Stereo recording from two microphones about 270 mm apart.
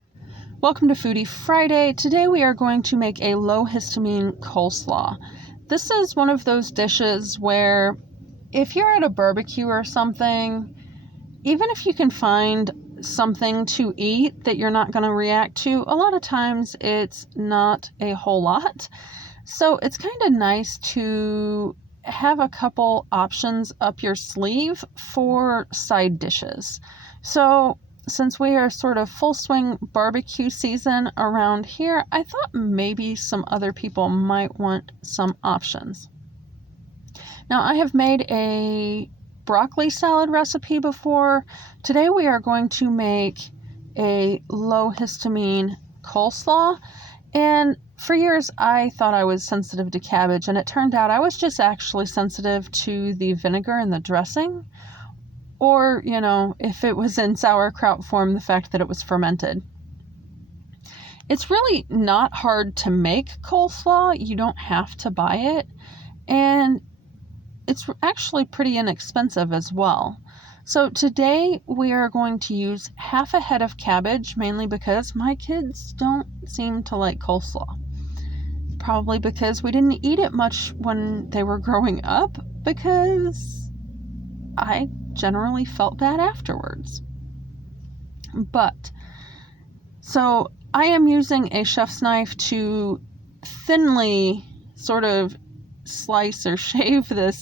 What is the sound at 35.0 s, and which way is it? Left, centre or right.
Speech, centre.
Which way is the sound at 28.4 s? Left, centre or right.
Right.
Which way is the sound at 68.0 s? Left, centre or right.
Right.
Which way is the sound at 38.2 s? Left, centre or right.
Right.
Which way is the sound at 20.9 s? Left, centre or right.
Right.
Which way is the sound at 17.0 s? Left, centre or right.
Right.